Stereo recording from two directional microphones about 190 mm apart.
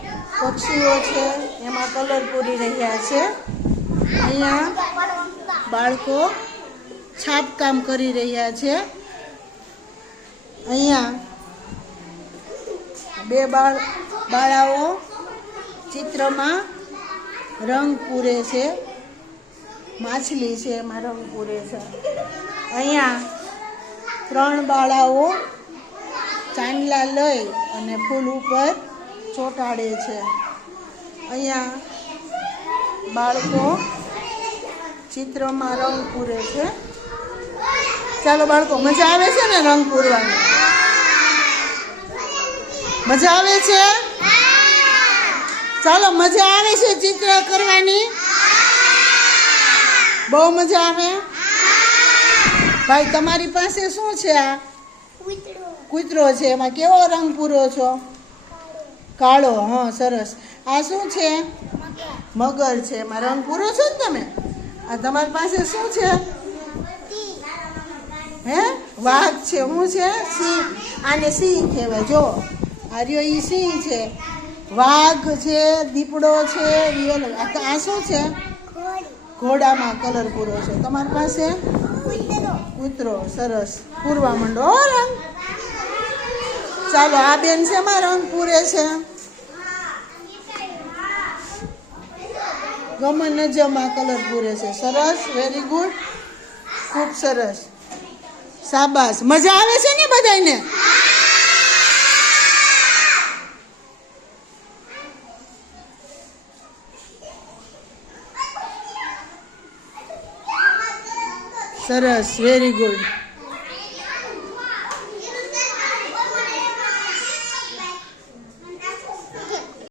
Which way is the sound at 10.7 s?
5° left (ahead or behind).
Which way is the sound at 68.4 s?
5° right (ahead or behind).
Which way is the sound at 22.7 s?
Centre (ahead or behind).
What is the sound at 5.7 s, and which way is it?
A woman's voice, centre (ahead or behind).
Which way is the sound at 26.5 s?
Centre (ahead or behind).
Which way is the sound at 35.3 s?
Centre (ahead or behind).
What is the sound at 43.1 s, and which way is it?
A child's voice, 5° right (ahead or behind).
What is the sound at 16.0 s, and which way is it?
A woman's voice, centre (ahead or behind).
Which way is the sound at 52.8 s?
Centre (ahead or behind).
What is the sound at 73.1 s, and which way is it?
Speech, 50° right (ahead or behind).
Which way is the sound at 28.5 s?
Centre (ahead or behind).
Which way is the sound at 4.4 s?
Centre (ahead or behind).